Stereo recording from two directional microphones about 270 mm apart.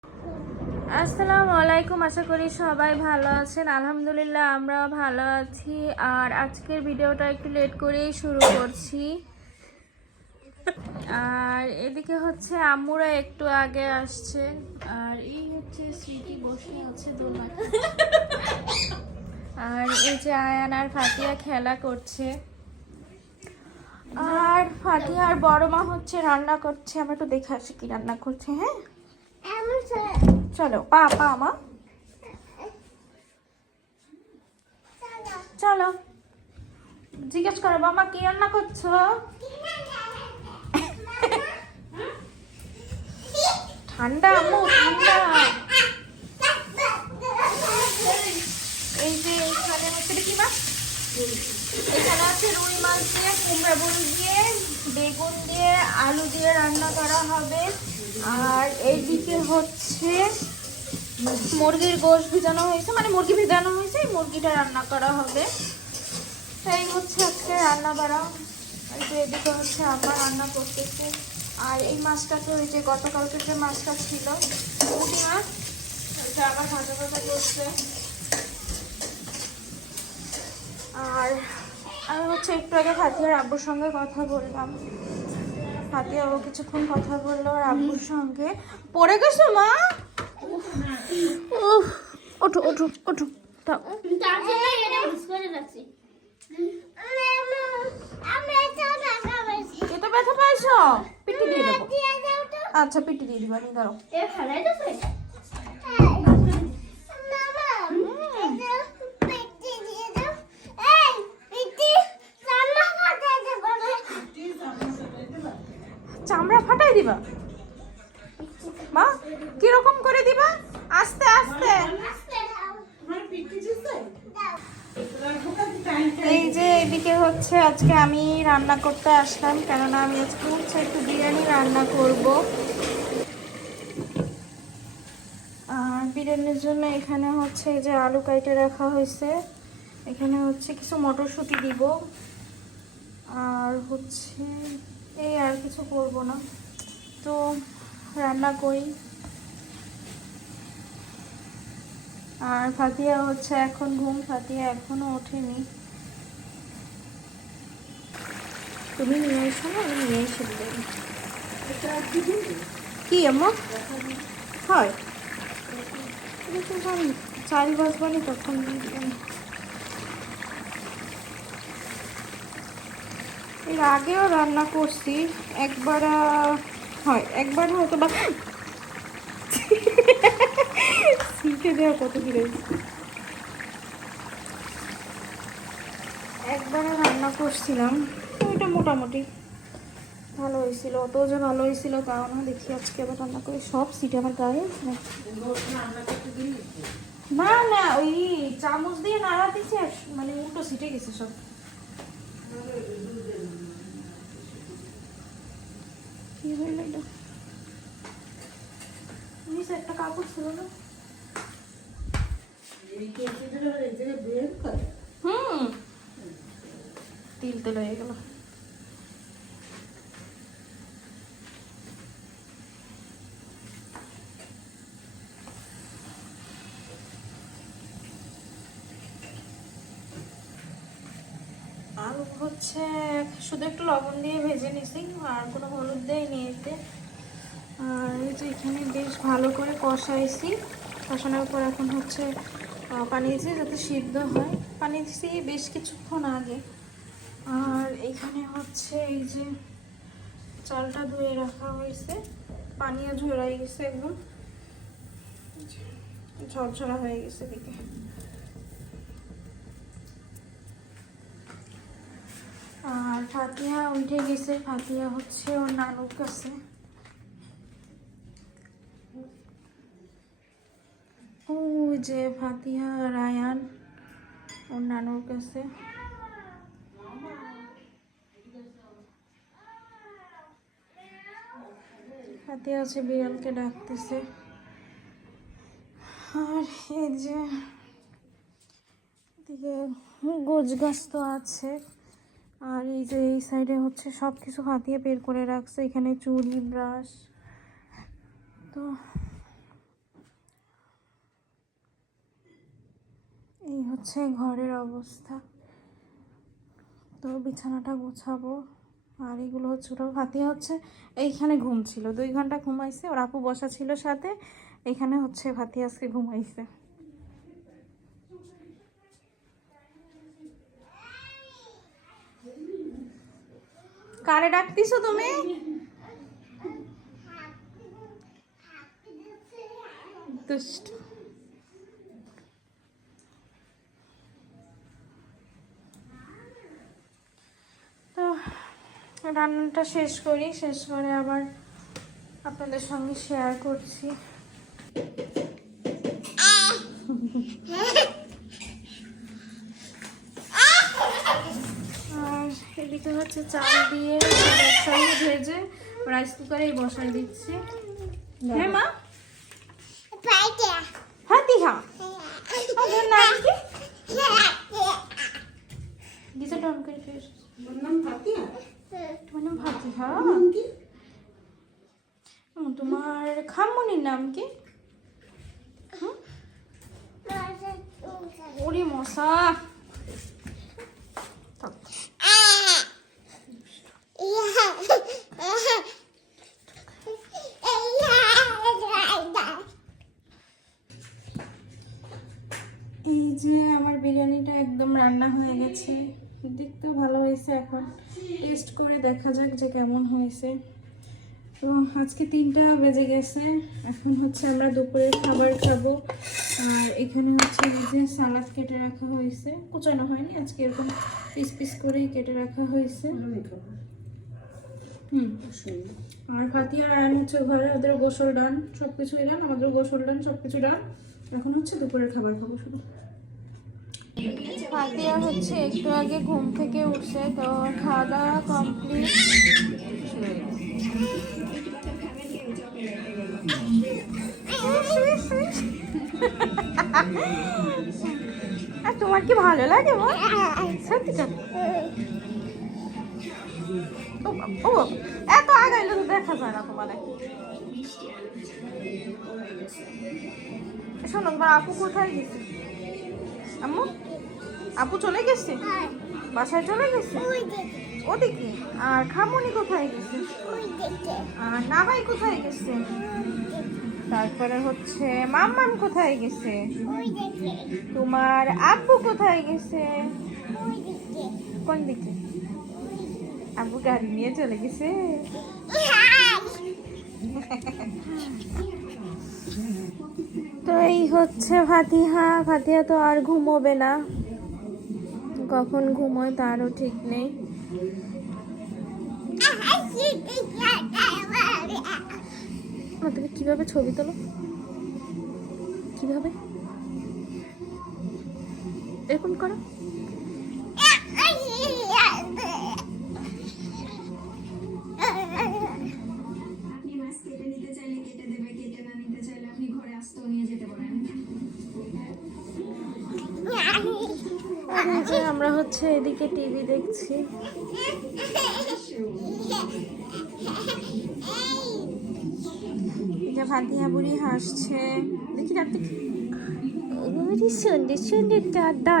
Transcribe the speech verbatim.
আসসালামু আলাইকুম, আশা করি সবাই ভালো আছেন। আলহামদুলিল্লাহ আমরাও ভালো আছি। আর আজকের ভিডিওটা একটু লেট করেই শুরু করছি। আর এদিকে হচ্ছে আম্মুরা একটু আগে আসছে, আর এই হচ্ছে স্মৃতি বসে আছে দোলনায়, আর এই যে আয়ান আর ফাতিয়া খেলা করছে, আর ফাতিয়া আর বড় মা হচ্ছে রান্না করছে। আমরা একটু দেখে আসি কি রান্না করছে। হ্যাঁ চলো পা পা মা চলো জিজ্ঞেস করো বাবা কি রান্না করছো। ঠান্ডা আম্মু ঠান্ডা। এই যে এখানে হচ্ছে কি মাছ, এখানে আছে রুই মাছ দিয়ে কুমড়া বড়ি দিয়ে বেগুন দিয়ে আলু দিয়ে রান্না করা হবে। আর এইদিকে হচ্ছে মুরগির গোশ ভিজানো হয়েছে, মানে মুরগি ভিজানো হয়েছে, মুরগিটা রান্না করা হবে। এই হচ্ছে আজকে রান্না বাড়া। এই যে এদিকে হচ্ছে আবার রান্না করতেছে। আর এই মাছটা তো ওই যে গতকালকে যে মাছটা ছিল পুঁটি মাছ, ওইটা আবার ভাজা ভাজা করছে। আর আমি হচ্ছে একটু আগে ফাতিয়ার আব্বুর সঙ্গে কথা বললাম, ফাতিয়া ও কিছুক্ষণ কথা বললো আর আব্বুর সঙ্গে। পড়ে গেছো মা? উফ ওঠো ওঠো ওঠো। এটা ব্যথা পাইছো? পিটি দিয়ে দেবো। আচ্ছা পিটি দিয়ে দিবা, নিয়ে ধরো। চামড়া ফাটাই দিবা মা? কিরকম করে দিবা? আস্তে আস্তে। এই যে এদিকে হচ্ছে আজকে আমি রান্না করতে আসলাম, কেননা আমি আজকে হচ্ছে একটু বিরিয়ানি রান্না করব। আর বিরিয়ানির জন্য এখানে হচ্ছে এই যে আলু কাইটে রাখা হয়েছে, এখানে হচ্ছে কিছু মটরশুঁটি দিব, আর হচ্ছে এই আর কিছু করব না। তো রান্না করি। আর ফাতিয়া হচ্ছে এখন ঘুম, ফাতিয়া এখনো ওঠেনি। তুমি নিয়ে এসো না, আমি নিয়ে এসে দেব। কি আম্মা? হয় চাল বাজবানি তখন এর আগেও রান্না করছি একবার, হয় একবার হয়তো বা শিখে দেওয়া কত কিরে একবার রান্না করছিলাম, ওইটা মোটামুটি ভালো হয়েছিল। অত যে ভালো হয়েছিল তাও না, দেখি আজকে আবার রান্না করে সব সিটে আমার গায়ে। না না ওই চামচ দিয়ে নাড়া দিচ্ছি, মানে উল্টো সিটে গেছে সব। কি হইল এটা? নিচে একটা কাপড় ছিল না? হুম তিল তেল হয়ে গেল। আলু হচ্ছে শুধু একটু লবণ দিয়ে ভেজে নিছি, আর কোনো হলুদ দিয়ে নিয়েছে। আর এই যে এখানে বেশ ভালো করে কষাইছি, কষানোর পর এখন হচ্ছে পানি দিয়েছি যাতে সিদ্ধ হয়। পানি দিয়েছি বেশ কিছুক্ষণ আগে। আর এখানে হচ্ছে এই যে চালটা ধুয়ে রাখা হয়েছে, পানিও ঝরাই গেছে, একদম ঝরঝরা হয়ে গেছে দিকে। আর ফাতিয়া উঠে গেছে, ফাতিয়া হচ্ছে ওর নানুর কাছে। ও যে ফাতিহা রায়ান ওর নানুর কাছে। ফাতিহা আছে বিড়ালকে ডাকতেছে। আর এই যে এদিকে গোছ গাছ তো আছে। আর এই যে এই সাইডে হচ্ছে সব কিছু ফাতিহা বের করে রাখছে। এখানে চুড়ি, ব্রাশ। তো এই হচ্ছে ঘরের অবস্থা। তো বিছানাটা গোছাবো। আর এগুলো হচ্ছে ওটা ফাতিহা হচ্ছে এইখানে ঘুম ছিল, দুই ঘন্টা ঘুমাইছে। ওর আপু বসা ছিল সাথে, এইখানে হচ্ছে ফাতিহা আজকে ঘুমাইছে। কারে ডাকতিছো তুমি? দুষ্ট। তো রান্নাটা শেষ করি, শেষ করে আবার আপনাদের সঙ্গে শেয়ার করছি। আর এদিকে হচ্ছে চাল দিয়ে একসঙ্গে ভেজে রাইস কুকারে বসাই দিচ্ছি। হ্যাঁ মা, ফাতিহা গিজার অন করে ফের। তোমার নাম ফাতিহা? তোমার নাম ফাতিহা? তোমার খাম্মনির নাম কি? ওরে মশা। এই যে আমার বিরিয়ানিটা একদম রান্না হয়ে গেছে, দেখতেও ভালো হয়েছে। এখন টেস্ট করে দেখা যাক যে কেমন হয়েছে। তো আজকে তিনটা বেজে গেছে, এখন হচ্ছে আমরা দুপুরের খাবার খাবো। আর এখানে হচ্ছে এই যে সালাদ কেটে রাখা হয়েছে, কুচানো হয়নি আজকে, এরকম পিস পিস করেই কেটে রাখা হয়েছে। হুম আর ফাতিহা রায়ান হচ্ছে ঘরে, ওদের গোসল ডান, সব কিছুই ডান, আমাদের গোসল ডান, সব কিছু ডান। এখন হচ্ছে দুপুরের খাবার খাবো শুধু। ফাতিহা হচ্ছে একটু আগে ঘুম থেকে উঠছে, তো খাওয়া দাওয়া কমপ্লিট। তোমার কি ভালো লাগে মা? সত্যি ও এত আগাইলে তো দেখা যায় না তোমার। শোনো তোমার আপু কোথায় গেছে? আম্মু আপু চলে গেছে, বাসায় চলে গেছে ওদিকে। আর খামনি কোথায় গেছে? আর নাবাই কোথায় গেছে? তারপরে হচ্ছে মাম্মাম কোথায় গেছে? তোমার আপু কোথায় গেছে? কোন দিকে? আপু গাড়ি নিয়ে চলে গেছে। তো এই হচ্ছে ফাতিহা। ফাতিহা তো আর ঘুমোবে না, কখন ঘুমোয় তারও ঠিক নেই। তুমি কিভাবে ছবি তোলো? কিভাবে এরকম করো? আমরা হচ্ছে এদিকে টিভি দেখছি। ফাতিহা বুড়ি হাসছে, দেখি দেখি সুন্দর সুন্দর দাদা।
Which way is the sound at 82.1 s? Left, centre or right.
Centre.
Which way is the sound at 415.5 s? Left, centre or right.
Centre.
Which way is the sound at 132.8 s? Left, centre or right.
Centre.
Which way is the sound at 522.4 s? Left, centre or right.
Centre.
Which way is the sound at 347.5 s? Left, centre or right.
Centre.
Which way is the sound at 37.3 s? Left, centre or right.
Centre.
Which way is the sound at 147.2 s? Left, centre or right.
Centre.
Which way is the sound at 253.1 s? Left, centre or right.
Centre.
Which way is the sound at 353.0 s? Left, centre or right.
Centre.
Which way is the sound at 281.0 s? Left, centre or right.
Centre.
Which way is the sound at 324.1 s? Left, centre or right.
Centre.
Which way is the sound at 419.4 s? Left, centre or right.
Left.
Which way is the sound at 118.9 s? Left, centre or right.
Right.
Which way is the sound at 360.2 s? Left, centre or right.
Centre.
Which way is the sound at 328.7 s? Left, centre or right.
Centre.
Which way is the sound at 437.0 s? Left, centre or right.
Centre.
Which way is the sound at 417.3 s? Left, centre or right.
Left.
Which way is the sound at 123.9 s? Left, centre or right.
Centre.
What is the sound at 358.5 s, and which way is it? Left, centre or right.
A child's voice, centre.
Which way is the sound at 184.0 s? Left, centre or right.
Centre.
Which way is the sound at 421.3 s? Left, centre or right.
Left.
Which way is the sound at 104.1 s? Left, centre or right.
Centre.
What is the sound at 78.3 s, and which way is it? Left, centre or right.
Stir, centre.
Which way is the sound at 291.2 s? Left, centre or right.
Centre.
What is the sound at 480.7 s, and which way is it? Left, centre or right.
A child's voice, centre.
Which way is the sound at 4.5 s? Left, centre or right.
Right.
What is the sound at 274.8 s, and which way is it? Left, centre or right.
Speech, centre.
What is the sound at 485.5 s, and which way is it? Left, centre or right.
A woman's voice, centre.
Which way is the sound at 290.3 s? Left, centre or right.
Left.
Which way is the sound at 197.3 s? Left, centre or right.
Centre.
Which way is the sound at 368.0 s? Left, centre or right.
Centre.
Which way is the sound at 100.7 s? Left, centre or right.
Centre.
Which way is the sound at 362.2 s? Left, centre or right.
Centre.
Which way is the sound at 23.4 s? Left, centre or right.
Centre.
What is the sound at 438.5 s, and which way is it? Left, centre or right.
A woman's voice, centre.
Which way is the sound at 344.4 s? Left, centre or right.
Centre.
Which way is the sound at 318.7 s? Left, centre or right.
Centre.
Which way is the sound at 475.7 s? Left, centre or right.
Centre.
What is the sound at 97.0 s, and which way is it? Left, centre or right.
Child singing, centre.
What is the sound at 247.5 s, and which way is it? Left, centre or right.
Speech, centre.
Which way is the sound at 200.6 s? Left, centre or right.
Centre.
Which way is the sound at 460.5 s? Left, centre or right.
Centre.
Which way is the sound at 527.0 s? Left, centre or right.
Centre.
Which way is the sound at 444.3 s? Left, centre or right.
Centre.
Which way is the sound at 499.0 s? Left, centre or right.
Centre.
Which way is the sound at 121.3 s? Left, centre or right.
Centre.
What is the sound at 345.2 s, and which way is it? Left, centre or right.
Babbling, centre.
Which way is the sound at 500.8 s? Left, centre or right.
Centre.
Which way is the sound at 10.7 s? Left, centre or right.
Centre.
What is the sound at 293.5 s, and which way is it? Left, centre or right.
Speech, centre.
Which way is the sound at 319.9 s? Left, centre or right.
Centre.